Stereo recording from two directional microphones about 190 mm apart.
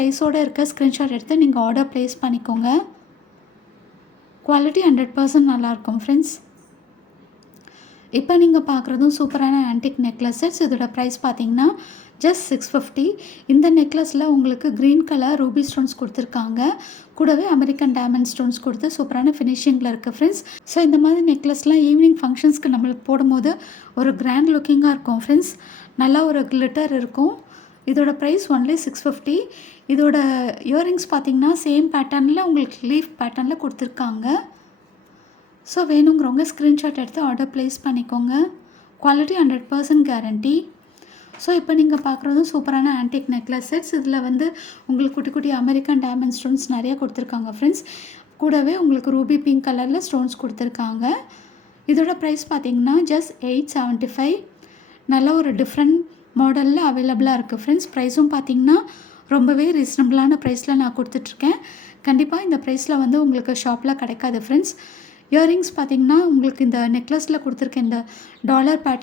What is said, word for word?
ப்ரைஸோடு இருக்க ஸ்க்ரீன்ஷாட் எடுத்து நீங்கள் ஆர்டர் ப்ளேஸ் பண்ணிக்கோங்க. குவாலிட்டி ஹண்ட்ரட் பர்சன்ட் நல்லாயிருக்கும் ஃப்ரெண்ட்ஸ். இப்போ நீங்கள் பார்க்குறதும் சூப்பரான ஆன்டிக் நெக்லஸ் செட்ஸ். இதோட ப்ரைஸ் பார்த்தீங்கன்னா ஜஸ்ட் சிக்ஸ் ஃபிஃப்டி. இந்த நெக்லஸில் உங்களுக்கு க்ரீன் கலர் ரூபி ஸ்டோன்ஸ் கொடுத்துருக்காங்க, கூடவே அமெரிக்கன் டைமண்ட் ஸ்டோன்ஸ் கொடுத்து சூப்பரான ஃபினிஷிங்கில் இருக்குது ஃப்ரெண்ட்ஸ். ஸோ இந்த மாதிரி நெக்லஸ்லாம் ஈவினிங் ஃபங்க்ஷன்ஸ்க்கு நம்மளுக்கு போடும்போது ஒரு கிராண்ட் லுக்கிங்காக இருக்கும் ஃப்ரெண்ட்ஸ். நல்லா ஒரு கிளிட்டர் இருக்கும். இதோட ப்ரைஸ் ஒன்லி சிக்ஸ் ஃபிஃப்டி. இதோட இயரிங்ஸ் பார்த்திங்கன்னா சேம் பேட்டர்னில் உங்களுக்கு லீஃப் பேட்டர்னில் கொடுத்துருக்காங்க. ஸோ வேணுங்கிறவங்க ஸ்க்ரீன்ஷாட் எடுத்து ஆர்டர் ப்ளேஸ் பண்ணிக்கோங்க. Quality hundred percent guarantee. So இப்போ நீங்கள் பார்க்குறதும் சூப்பரான ஆன்டிக் நெக்லஸ் செட்ஸ். இதில் வந்து உங்களுக்கு குட்டி குட்டி அமெரிக்கன் டைமண்ட் ஸ்டோன்ஸ் நிறையா கொடுத்துருக்காங்க ஃப்ரெண்ட்ஸ். கூடவே உங்களுக்கு ரூபி பிங்க் கலரில் ஸ்டோன்ஸ் கொடுத்துருக்காங்க. இதோட ப்ரைஸ் பார்த்திங்கன்னா ஜஸ்ட் எயிட் செவன்ட்டி ஃபைவ். நல்ல ஒரு டிஃப்ரெண்ட் மாடலில் அவைலபிளாக இருக்குது ஃப்ரெண்ட்ஸ். ப்ரைஸும் பார்த்திங்கன்னா ரொம்பவே ரீசனபிளான ப்ரைஸில் நான் கொடுத்துட்ருக்கேன். கண்டிப்பாக இந்த ப்ரைஸில் வந்து உங்களுக்கு ஷாப்பில் கிடைக்காது ஃப்ரெண்ட்ஸ். இயரிங்ஸ் பார்த்திங்கன்னா உங்களுக்கு இந்த நெக்லஸில் கொடுத்துருக்க இந்த டாலர் பேட்டர்ன்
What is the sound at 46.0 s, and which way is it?
A woman's voice, 35° left (ahead or behind).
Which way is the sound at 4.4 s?
40° left (ahead or behind).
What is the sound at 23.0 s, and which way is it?
Speech, 45° left (ahead or behind).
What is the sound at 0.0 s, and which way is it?
A woman's voice, 40° left (ahead or behind).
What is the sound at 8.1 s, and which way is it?
A woman's voice, 40° left (ahead or behind).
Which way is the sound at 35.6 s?
35° left (ahead or behind).